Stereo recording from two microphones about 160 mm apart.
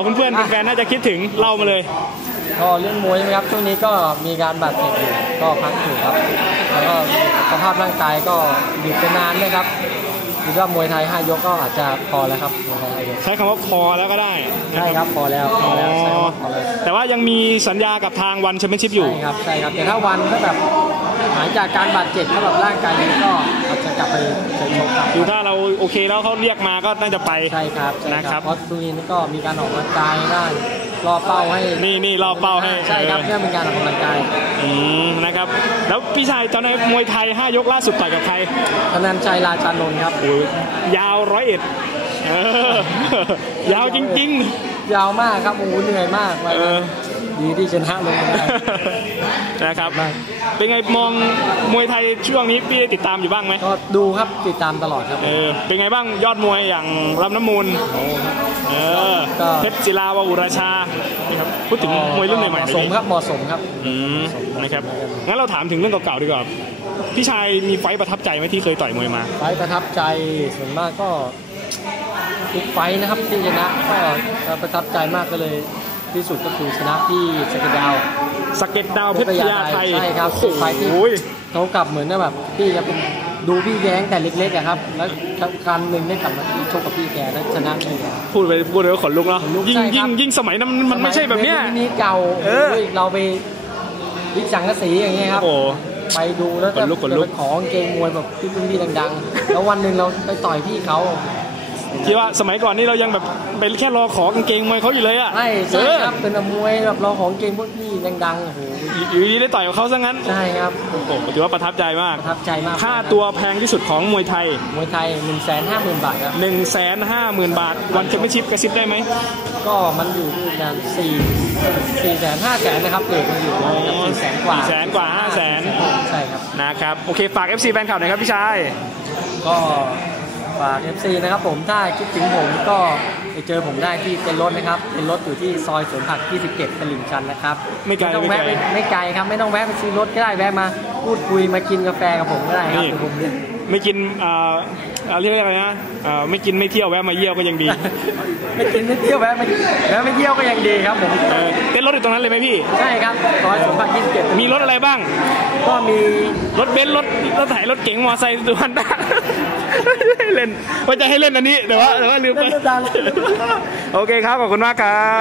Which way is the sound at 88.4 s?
35° right (ahead or behind).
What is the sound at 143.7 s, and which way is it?
A man's voice, 45° right (ahead or behind).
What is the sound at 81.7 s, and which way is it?
A woman's voice, centre (ahead or behind).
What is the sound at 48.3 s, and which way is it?
Speech, 30° right (ahead or behind).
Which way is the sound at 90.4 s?
35° right (ahead or behind).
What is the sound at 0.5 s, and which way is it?
A man's voice, 50° right (ahead or behind).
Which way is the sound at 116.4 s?
35° right (ahead or behind).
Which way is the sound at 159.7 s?
10° right (ahead or behind).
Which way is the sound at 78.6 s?
30° right (ahead or behind).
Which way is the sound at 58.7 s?
40° right (ahead or behind).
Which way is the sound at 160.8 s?
45° right (ahead or behind).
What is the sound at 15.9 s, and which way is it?
A man's voice, 55° right (ahead or behind).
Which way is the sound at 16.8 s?
35° right (ahead or behind).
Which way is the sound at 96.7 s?
25° right (ahead or behind).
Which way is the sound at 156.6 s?
45° right (ahead or behind).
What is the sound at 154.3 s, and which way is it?
A man's voice, 50° right (ahead or behind).